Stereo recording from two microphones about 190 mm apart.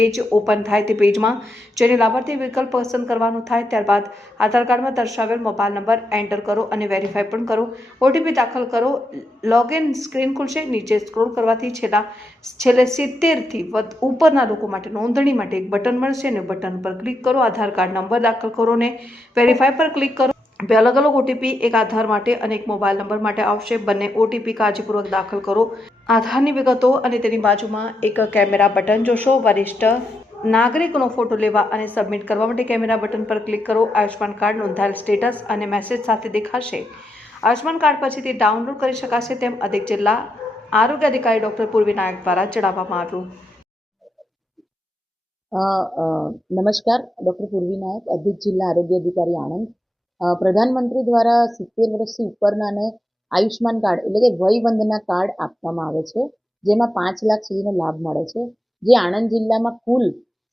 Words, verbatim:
Page open થાય તે પેજમાં જેને લાભાર્થી વિકલ્પ પસંદ કરવાનું થાય ત્યારબાદ આધાર કાર્ડમાં દર્શાવેલ મોબાઈલ નંબર એન્ટર કરો અને વેરીફાઈ પણ કરો. ઓટીપી દાખલ કરો. લોગિન સ્ક્રીન ખુલશે. નીચે સ્ક્રોલ કરવાથી છેલ્લા છેલ્લે સિત્તેરથી ઉપરના લોકો માટે નોંધણી માટે એક બટન મળશે અને બટન પર ક્લિક કરો. આધાર કાર્ડ નંબર દાખલ કરો અને વેરીફાઈ પર ક્લિક કરો. બે અલગ અલગ ઓટીપી એક આધાર માટે અને એક મોબાઈલ નંબર માટે આવશે. બંને ઓટીપી કાળજીપૂર્વક દાખલ કરો. આધારની વિગતો અને તેની બાજુમાં એક કેમેરા બટન જોશો. વરિષ્ઠ નાગરિકનો ફોટો લેવા અને સબમિટ કરવા માટે કેમેરા બટન પર ક્લિક કરો. આયુષ્માન કાર્ડ નોંધાયેલ સ્ટેટસ અને મેસેજ સાથે દેખાશે. આયુષ્માન કાર્ડ પછીથી ડાઉનલોડ કરી શકાશે તેમ અધિક જિલ્લા આરોગ્ય અધિકારી ડોક્ટર પૂર્વી નાયક દ્વારા જણાવવામાં આવ્યું. નમસ્કાર, ડોક્ટર પૂર્વી નાયક, અધિક જિલ્લા આરોગ્ય અધિકારી આણંદ. પ્રધાનમંત્રી દ્વારા સિત્તેર વર્ષથી ઉપરનાને આયુષ્માન કાર્ડ એટલે કે વયવંદના કાર્ડ આપવામાં આવે છે, જેમાં પાંચ લાખ સુધીનો લાભ મળે છે. જે આણંદ જિલ્લામાં કુલ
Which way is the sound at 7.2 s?
15° right (ahead or behind).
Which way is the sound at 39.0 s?
10° right (ahead or behind).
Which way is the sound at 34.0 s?
5° left (ahead or behind).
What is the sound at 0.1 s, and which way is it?
A woman's voice, centre (ahead or behind).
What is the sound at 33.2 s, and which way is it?
A woman's voice, 5° right (ahead or behind).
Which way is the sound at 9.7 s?
Centre (ahead or behind).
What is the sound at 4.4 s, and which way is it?
A woman's voice, 15° right (ahead or behind).